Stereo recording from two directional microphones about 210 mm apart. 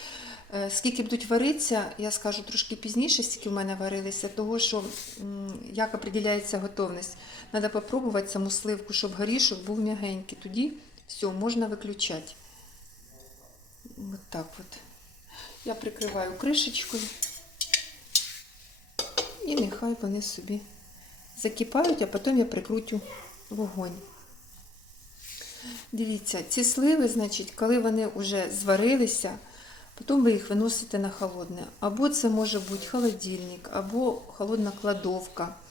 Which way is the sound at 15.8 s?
25° left (ahead or behind).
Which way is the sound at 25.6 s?
20° left (ahead or behind).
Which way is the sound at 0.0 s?
20° left (ahead or behind).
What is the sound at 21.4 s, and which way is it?
Speech, 25° left (ahead or behind).